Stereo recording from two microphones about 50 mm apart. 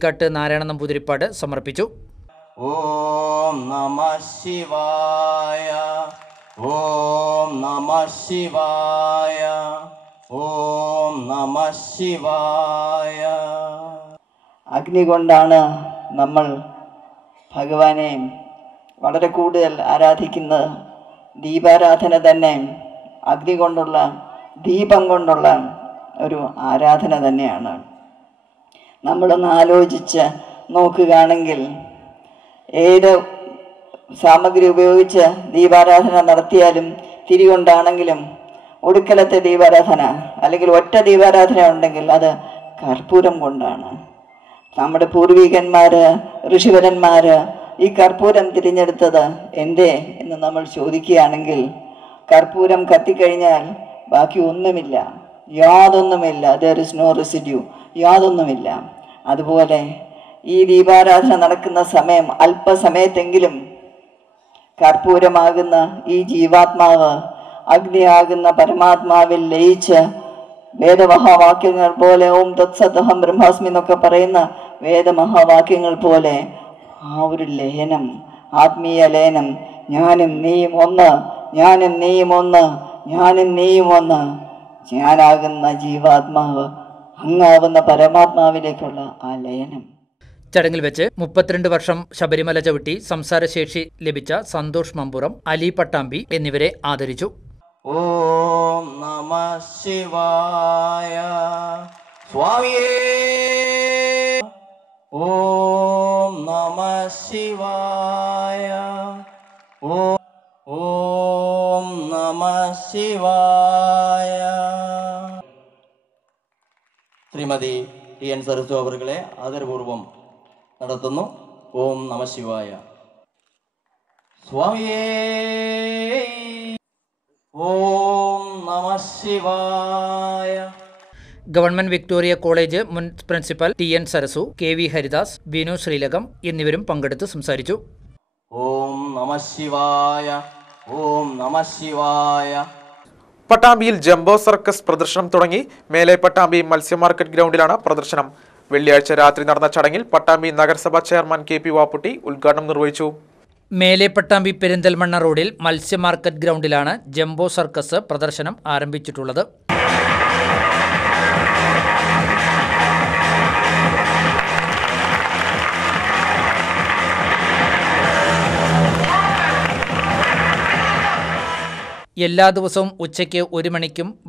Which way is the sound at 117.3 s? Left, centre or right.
Right.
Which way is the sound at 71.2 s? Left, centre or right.
Centre.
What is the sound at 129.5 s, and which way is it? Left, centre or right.
Mantra, right.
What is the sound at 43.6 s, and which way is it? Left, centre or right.
A man's voice, right.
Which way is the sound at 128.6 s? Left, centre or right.
Right.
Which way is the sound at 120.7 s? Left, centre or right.
Right.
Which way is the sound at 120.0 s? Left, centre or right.
Left.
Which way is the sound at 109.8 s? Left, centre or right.
Right.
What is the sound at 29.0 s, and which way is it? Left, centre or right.
A man's voice, right.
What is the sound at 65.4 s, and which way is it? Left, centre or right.
A man's voice, right.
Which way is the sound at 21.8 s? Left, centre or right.
Right.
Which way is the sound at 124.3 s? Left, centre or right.
Right.